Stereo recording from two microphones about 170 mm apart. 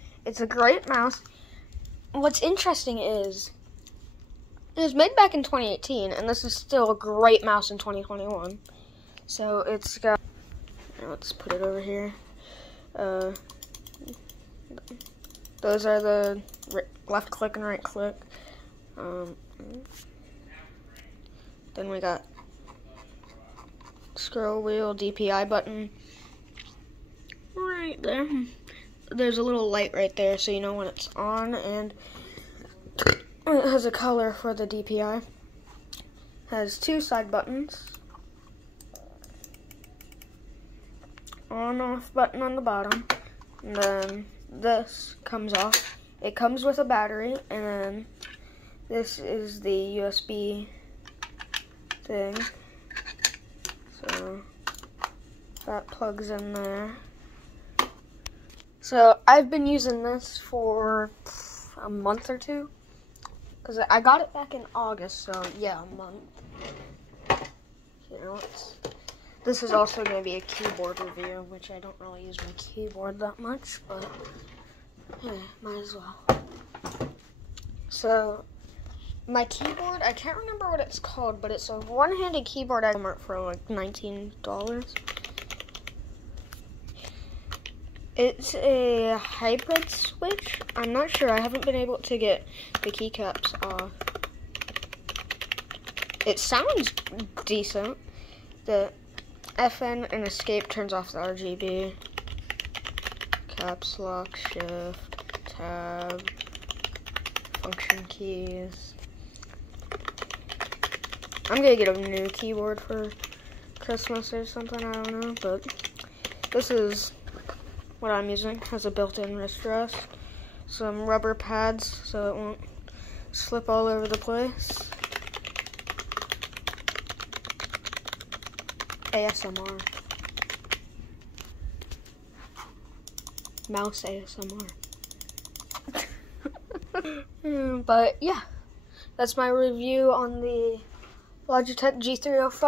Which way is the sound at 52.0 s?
10° left (ahead or behind).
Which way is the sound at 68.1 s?
25° left (ahead or behind).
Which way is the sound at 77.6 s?
5° left (ahead or behind).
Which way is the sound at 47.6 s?
10° left (ahead or behind).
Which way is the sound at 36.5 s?
20° left (ahead or behind).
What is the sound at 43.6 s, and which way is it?
Speech, centre (ahead or behind).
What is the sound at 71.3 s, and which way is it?
A woman's voice, 30° left (ahead or behind).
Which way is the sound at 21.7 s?
Centre (ahead or behind).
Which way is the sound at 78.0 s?
30° left (ahead or behind).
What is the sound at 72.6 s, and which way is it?
Speech, 20° left (ahead or behind).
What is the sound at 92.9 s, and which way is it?
Typing, 5° left (ahead or behind).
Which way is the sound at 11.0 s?
5° left (ahead or behind).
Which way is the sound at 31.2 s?
15° left (ahead or behind).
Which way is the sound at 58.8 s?
Centre (ahead or behind).